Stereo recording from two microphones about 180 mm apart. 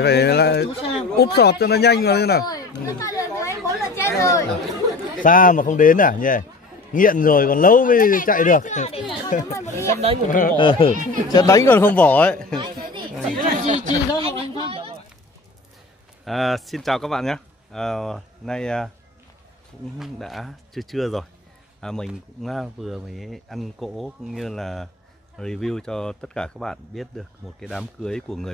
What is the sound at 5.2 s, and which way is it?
Speech, 50° left (ahead or behind).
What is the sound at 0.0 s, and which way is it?
Speech, 65° left (ahead or behind).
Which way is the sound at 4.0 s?
15° left (ahead or behind).